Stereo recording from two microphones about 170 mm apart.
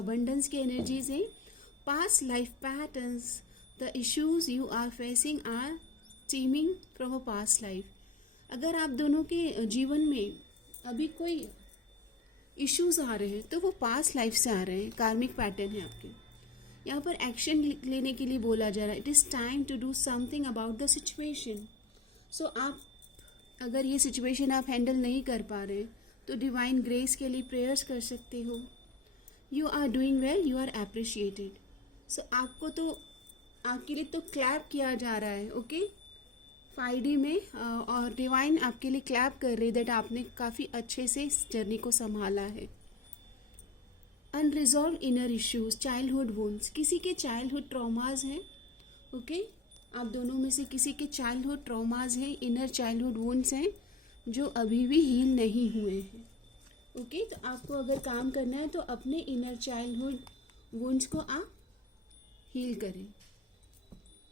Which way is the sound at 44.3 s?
55° left (ahead or behind).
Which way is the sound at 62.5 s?
55° left (ahead or behind).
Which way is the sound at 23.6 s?
60° left (ahead or behind).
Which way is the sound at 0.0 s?
55° left (ahead or behind).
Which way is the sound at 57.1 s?
45° left (ahead or behind).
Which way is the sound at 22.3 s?
35° left (ahead or behind).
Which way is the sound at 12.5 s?
65° left (ahead or behind).